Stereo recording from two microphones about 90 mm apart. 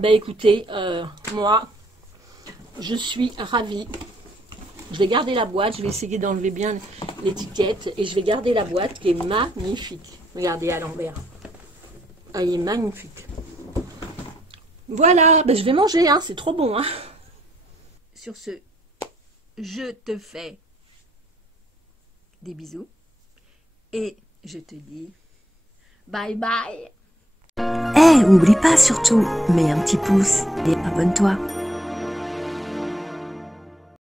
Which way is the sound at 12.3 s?
45° right (ahead or behind).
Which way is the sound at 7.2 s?
55° right (ahead or behind).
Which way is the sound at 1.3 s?
50° right (ahead or behind).